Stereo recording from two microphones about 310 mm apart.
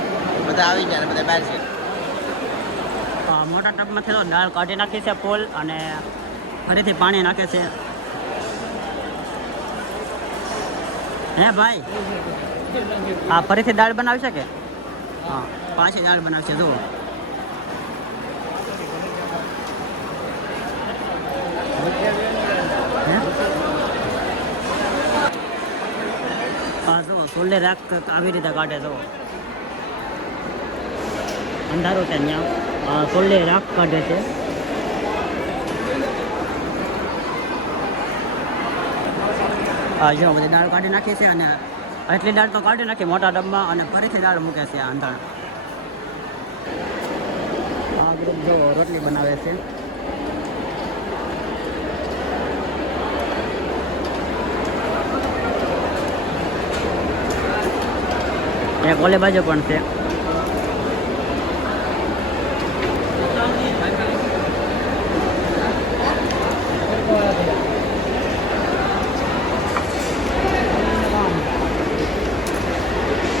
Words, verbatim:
બધા આવી ગયા ને બધા બહાર છે. મોટા ટબમાંથી તો દાળ કાઢી નાખી છે પોલ અને ફરીથી પાણી નાખે છે. હે ભાઈ હા ફરીથી દાળ બનાવશે કે હા પાછી દાળ બનાવશે જુઓ. હા જુઓ સોલે રાખ આવી રીતે કાઢે જુઓ અંધારું છે ત્યાં સોલે રાખ કાઢે છે. જો બધી દાળ કાઢી નાખી છે અને એટલી દાળ તો કાઢી નાખી મોટા ડબ્બા અને ફરીથી દાળ મૂકે છે અંધાણ. આ ગ્રુપ જો રોટલી બનાવે છે. એક ઓલે બાજુ પણ છે.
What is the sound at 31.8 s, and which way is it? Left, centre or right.
Speech, centre.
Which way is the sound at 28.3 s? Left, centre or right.
Centre.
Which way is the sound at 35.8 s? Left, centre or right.
Centre.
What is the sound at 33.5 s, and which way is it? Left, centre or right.
Speech, centre.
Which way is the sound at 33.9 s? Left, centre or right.
Centre.